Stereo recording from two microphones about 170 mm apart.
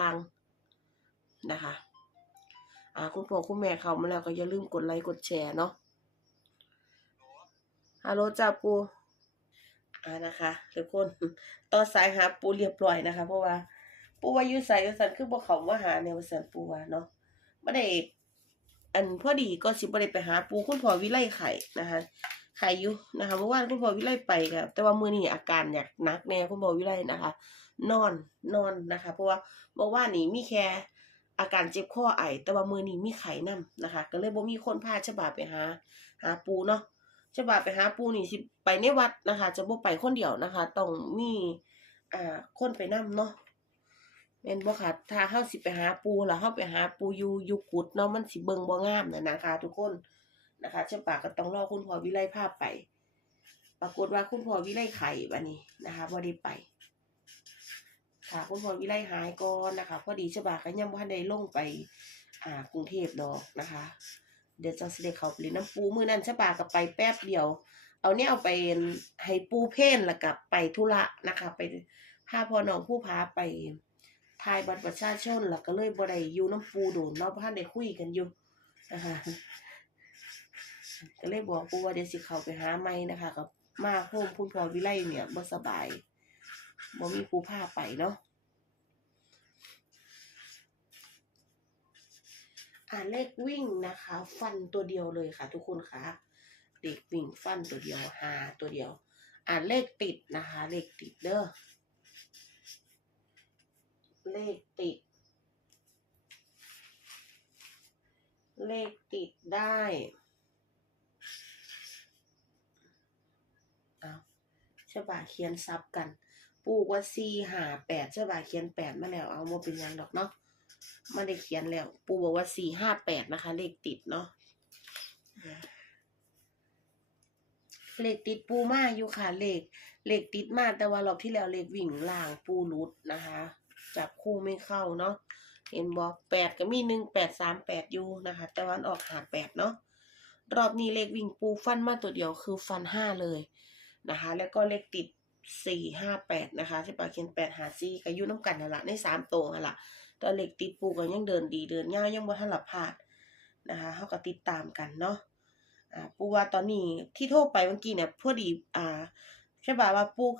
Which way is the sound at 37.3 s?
50° left (ahead or behind).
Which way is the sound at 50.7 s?
55° left (ahead or behind).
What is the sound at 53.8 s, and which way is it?
Speech, 65° left (ahead or behind).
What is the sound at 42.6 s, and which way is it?
Speech, 50° left (ahead or behind).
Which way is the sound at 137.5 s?
35° left (ahead or behind).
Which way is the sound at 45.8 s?
45° left (ahead or behind).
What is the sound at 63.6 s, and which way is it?
Speech, 45° left (ahead or behind).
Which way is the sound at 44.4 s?
55° left (ahead or behind).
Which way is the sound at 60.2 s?
60° left (ahead or behind).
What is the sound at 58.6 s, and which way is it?
Speech, 60° left (ahead or behind).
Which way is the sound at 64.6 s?
60° left (ahead or behind).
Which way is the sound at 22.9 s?
25° left (ahead or behind).